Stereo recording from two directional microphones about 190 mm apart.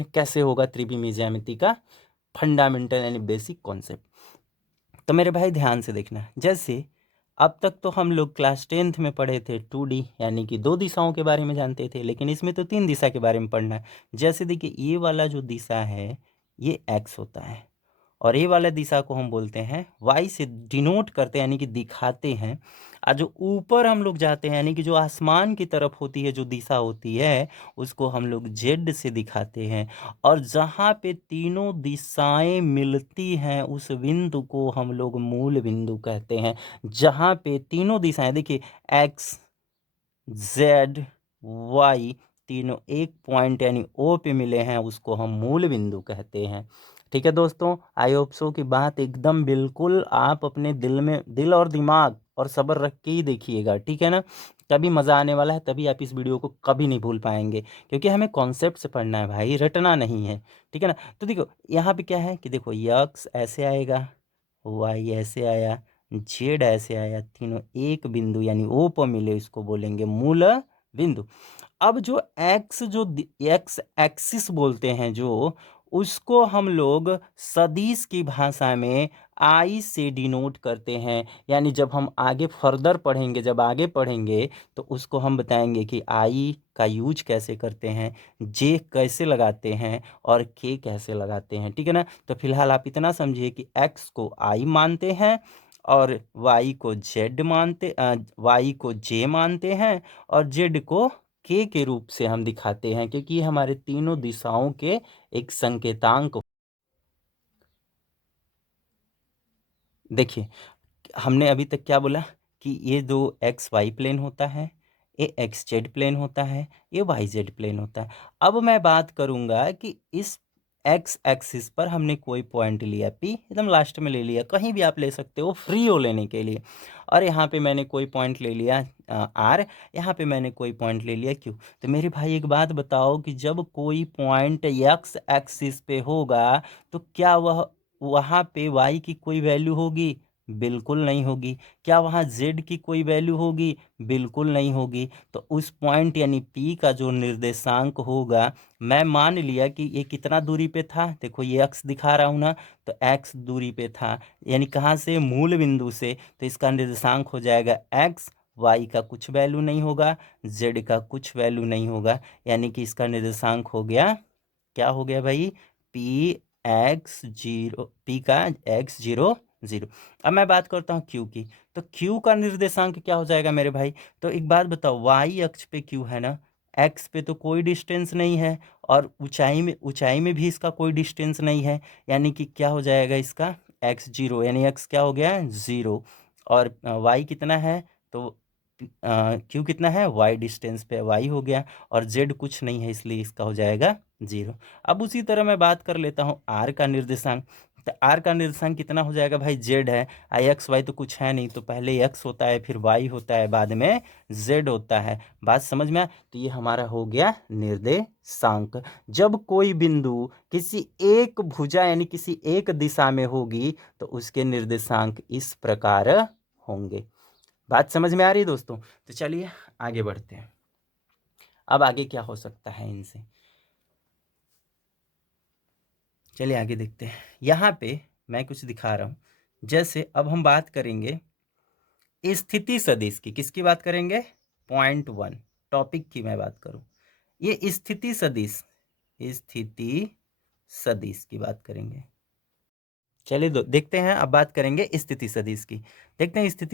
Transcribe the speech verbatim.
कैसे होगा त्रिविमीय ज्यामिति का फंडामेंटल यानी बेसिक कॉन्सेप्ट। तो मेरे भाई ध्यान से देखना, जैसे अब तक तो हम लोग क्लास टेंथ में पढ़े थे टू डी यानी कि दो दिशाओं के बारे में जानते थे, लेकिन इसमें तो तीन दिशा के बारे में पढ़ना है। जैसे देखिए ये वाला जो दिशा है ये एक्स होता है और ये वाला दिशा को हम बोलते हैं वाई से डिनोट करते हैं यानी कि दिखाते हैं। और जो ऊपर हम लोग जाते हैं यानी कि जो आसमान की तरफ होती है जो दिशा होती है उसको हम लोग जेड से दिखाते हैं। और जहाँ पे तीनों दिशाएं मिलती हैं उस बिंदु को हम लोग मूल बिंदु कहते हैं। जहाँ पे तीनों दिशाएं देखिए एक्स जेड वाई तीनों एक पॉइंट यानी ओ पे मिले हैं उसको हम मूल बिंदु कहते हैं। ठीक है दोस्तों, आई होप सो की बात एकदम बिल्कुल आप अपने दिल में दिल और दिमाग और सब्र रख के ही देखिएगा, ठीक है ना। तभी मज़ा आने वाला है, तभी आप इस वीडियो को कभी नहीं भूल पाएंगे, क्योंकि हमें कॉन्सेप्ट से पढ़ना है भाई, रटना नहीं है, ठीक है ना। तो देखो यहाँ पे क्या है कि देखो एक्स ऐसे आएगा, वाई ऐसे आया, जेड ऐसे आया, तीनों एक बिंदु यानी ओ पर मिले इसको बोलेंगे मूल बिंदु। अब जो एक्स जो एक्स एक्सिस बोलते हैं जो उसको हम लोग सदिश की भाषा में आई से डिनोट करते हैं। यानी जब हम आगे फर्दर पढ़ेंगे जब आगे पढ़ेंगे तो उसको हम बताएंगे कि आई का यूज कैसे करते हैं, जे कैसे लगाते हैं और के कैसे लगाते हैं, ठीक है ना। तो फिलहाल आप इतना समझिए कि एक्स को आई मानते हैं और वाई को जेड मानते वाई को जे मानते हैं और जेड को के के रूप से हम दिखाते हैं, क्योंकि ये हमारे तीनों दिशाओं के एक संकेतांक। देखिए हमने अभी तक क्या बोला कि ये दो एक्स वाई प्लेन होता है, ये एक्स जेड प्लेन होता है, ये वाई जेड प्लेन होता है। अब मैं बात करूंगा कि इस एक्स एक्सिस पर हमने कोई पॉइंट लिया पी, एकदम लास्ट में ले लिया, कहीं भी आप ले सकते हो फ्री हो लेने के लिए। और यहाँ पे मैंने कोई पॉइंट ले लिया आर, यहाँ पे मैंने कोई पॉइंट ले लिया क्यू। तो मेरे भाई एक बात बताओ कि जब कोई पॉइंट एक्स एक्सिस पे होगा तो क्या वह वहाँ पे वाई की कोई वैल्यू होगी? बिल्कुल नहीं होगी। क्या वहाँ z की कोई वैल्यू होगी? बिल्कुल नहीं होगी। तो उस पॉइंट यानी p का जो निर्देशांक होगा, मैं मान लिया कि ये कितना दूरी पे था, देखो ये x दिखा रहा हूँ ना, तो x दूरी पे था, यानी कहाँ से? मूल बिंदु से। तो इसका निर्देशांक हो जाएगा x, y का कुछ वैल्यू नहीं होगा, z का कुछ वैल्यू नहीं होगा, यानी कि इसका निर्देशांक हो गया, क्या हो गया भाई? p x जीरो, p का x जीरो जीरो। अब मैं बात करता हूँ q की, तो q का निर्देशांक क्या हो जाएगा मेरे भाई? तो एक बात बताओ, y अक्ष पे q है ना, x पे तो कोई डिस्टेंस नहीं है और ऊंचाई में ऊंचाई में भी इसका कोई डिस्टेंस नहीं है, यानी कि क्या हो जाएगा इसका? x जीरो, यानी x क्या हो गया? ज़ीरो। और y कितना है? तो q कितना है? y डिस्टेंस पे y हो गया, और z कुछ नहीं है इसलिए इसका हो जाएगा जीरो। अब उसी तरह मैं बात कर लेता हूँ r का निर्देशांक। तो r का निर्देशांक कितना हो जाएगा भाई? z है, आई एक्स वाई तो कुछ है नहीं, तो पहले x होता है फिर y होता है बाद में z होता है। बात समझ में? तो ये हमारा हो गया निर्देशांक। जब कोई बिंदु किसी एक भुजा यानी किसी एक दिशा में होगी तो उसके निर्देशांक इस प्रकार होंगे। बात समझ में आ रही है दोस्तों? तो चलिए आगे बढ़ते हैं। अब आगे क्या हो सकता है इनसे, चलिए आगे देखते हैं। यहाँ पे मैं कुछ दिखा रहा हूँ, जैसे अब हम बात करेंगे स्थिति सदिश की। किसकी बात करेंगे? पॉइंट वन टॉपिक की मैं बात करूँ। ये स्थिति सदिश स्थिति सदिश की बात करेंगे। चलिए देखते हैं, अब बात करेंगे स्थिति सदिश की। देखते हैं स्थिति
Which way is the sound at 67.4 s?
35° left (ahead or behind).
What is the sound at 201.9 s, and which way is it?
Speech, 40° left (ahead or behind).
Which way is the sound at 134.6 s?
35° left (ahead or behind).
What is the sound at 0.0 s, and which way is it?
Speech, 20° left (ahead or behind).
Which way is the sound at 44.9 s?
35° left (ahead or behind).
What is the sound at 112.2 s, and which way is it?
Speech, 35° left (ahead or behind).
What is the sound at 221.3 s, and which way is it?
Speech, 25° left (ahead or behind).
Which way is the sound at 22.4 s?
40° left (ahead or behind).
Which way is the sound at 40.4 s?
35° left (ahead or behind).